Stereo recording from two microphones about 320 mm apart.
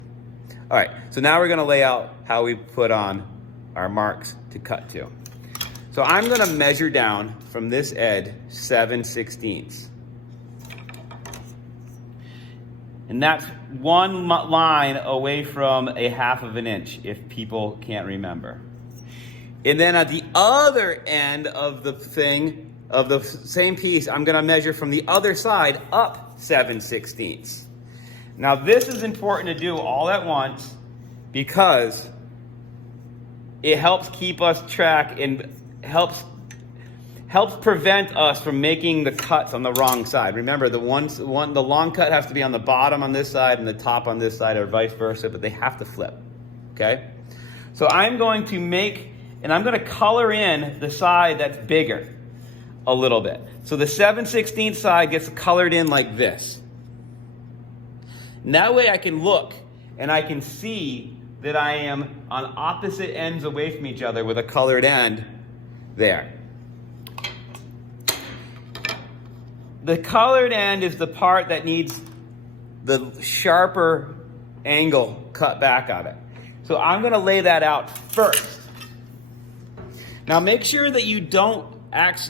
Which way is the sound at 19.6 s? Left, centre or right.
Centre.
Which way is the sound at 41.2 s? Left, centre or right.
Centre.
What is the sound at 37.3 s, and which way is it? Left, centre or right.
A man's voice, centre.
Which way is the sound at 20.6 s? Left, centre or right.
Centre.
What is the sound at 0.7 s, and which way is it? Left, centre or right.
Speech, centre.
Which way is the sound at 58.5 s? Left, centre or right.
Centre.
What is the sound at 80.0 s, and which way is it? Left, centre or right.
A man's voice, centre.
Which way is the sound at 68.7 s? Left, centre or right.
Centre.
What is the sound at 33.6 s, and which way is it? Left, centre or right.
A man's voice, centre.